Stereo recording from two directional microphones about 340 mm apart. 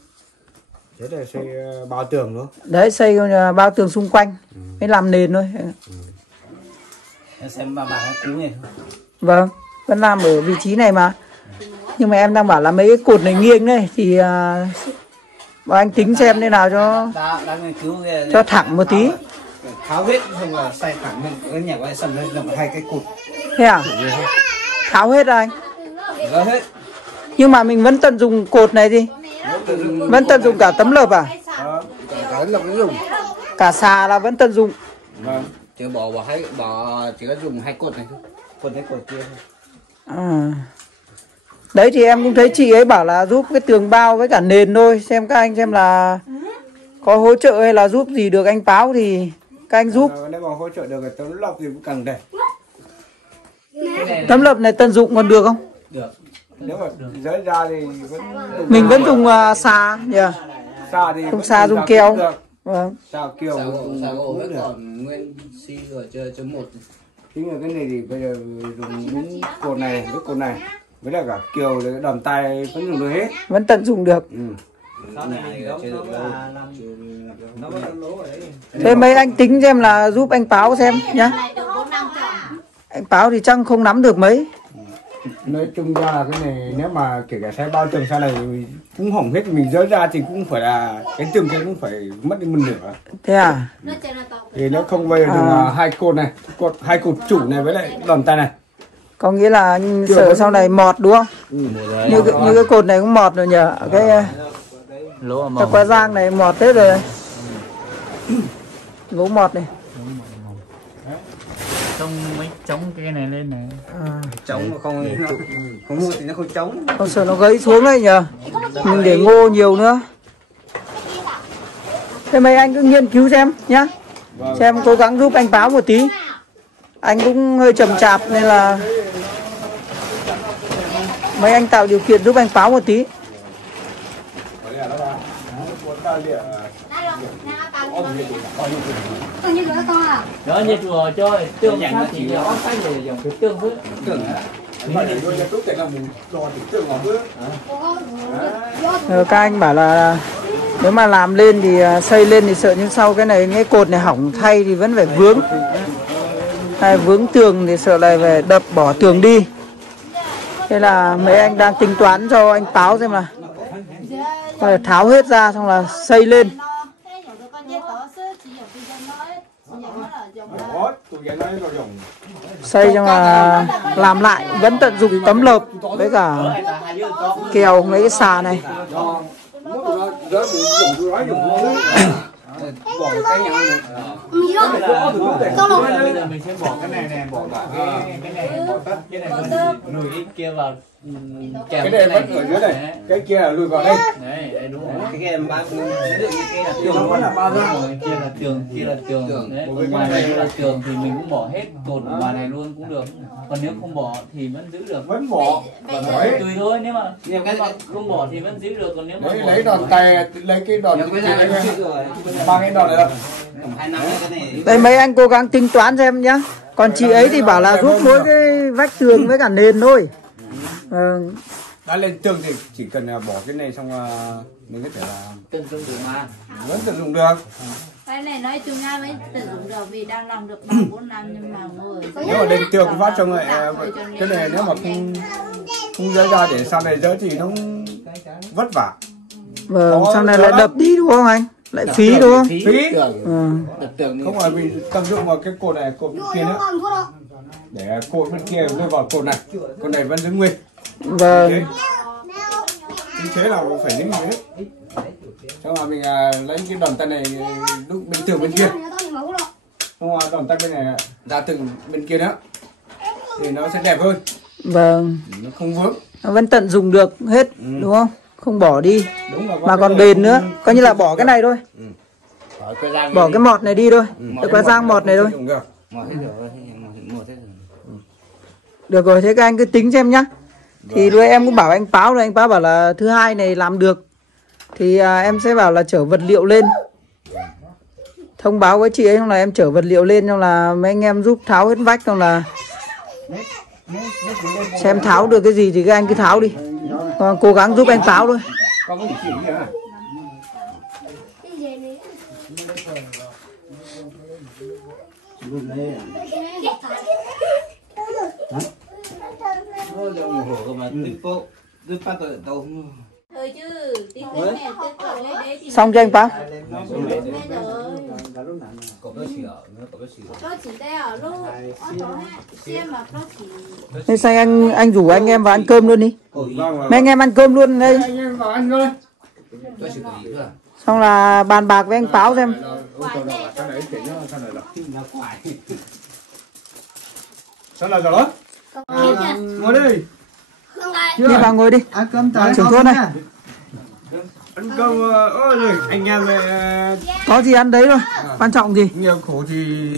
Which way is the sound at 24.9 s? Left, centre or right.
Centre.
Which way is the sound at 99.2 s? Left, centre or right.
Centre.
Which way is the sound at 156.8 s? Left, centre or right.
Centre.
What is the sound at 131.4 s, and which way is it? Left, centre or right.
Speech, centre.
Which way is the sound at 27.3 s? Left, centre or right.
Centre.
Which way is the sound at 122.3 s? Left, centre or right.
Centre.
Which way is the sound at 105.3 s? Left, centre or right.
Centre.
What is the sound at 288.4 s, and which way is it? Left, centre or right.
Speech, centre.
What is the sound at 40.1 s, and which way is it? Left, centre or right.
A woman's voice, centre.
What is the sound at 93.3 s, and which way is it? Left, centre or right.
Speech, centre.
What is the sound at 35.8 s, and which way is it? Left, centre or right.
Speech, right.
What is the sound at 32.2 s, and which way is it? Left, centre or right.
Speech, right.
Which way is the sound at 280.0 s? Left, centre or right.
Centre.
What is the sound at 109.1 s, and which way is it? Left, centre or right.
Speech, centre.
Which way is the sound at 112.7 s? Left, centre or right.
Right.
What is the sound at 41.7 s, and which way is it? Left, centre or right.
A woman's voice, centre.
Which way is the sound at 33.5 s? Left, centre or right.
Centre.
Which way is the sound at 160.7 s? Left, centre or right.
Centre.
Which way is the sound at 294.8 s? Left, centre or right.
Centre.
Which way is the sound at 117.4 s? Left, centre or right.
Centre.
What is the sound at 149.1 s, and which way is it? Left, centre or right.
Speech, centre.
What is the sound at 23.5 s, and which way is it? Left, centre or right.
A child's voice, centre.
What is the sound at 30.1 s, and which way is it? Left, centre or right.
A woman's voice, centre.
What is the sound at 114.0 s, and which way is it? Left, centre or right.
Speech, centre.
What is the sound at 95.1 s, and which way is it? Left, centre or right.
Speech, centre.